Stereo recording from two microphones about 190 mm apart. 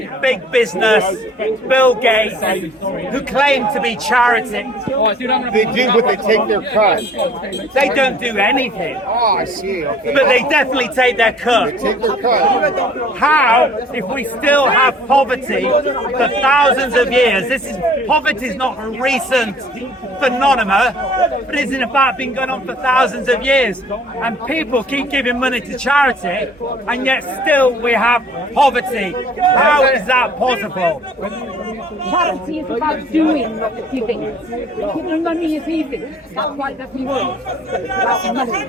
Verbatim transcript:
Big business, Bill Gates, who claim to be charity. They do, but they take their cut. They don't do anything. Oh, I see. Okay. But they definitely take their cut. They take their cut. How, if we still have poverty for thousands of years? This is poverty is not a recent phenomenon, but it's in fact been going on for thousands of years. And people keep giving money to charity, and yet still we have poverty. How is that possible? Charity is about doing, not giving. Giving money is easy. That's why it doesn't work. That's money.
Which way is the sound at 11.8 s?
45° right (ahead or behind).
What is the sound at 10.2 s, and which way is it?
A man's voice, 5° left (ahead or behind).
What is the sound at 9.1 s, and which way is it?
Speech, 50° right (ahead or behind).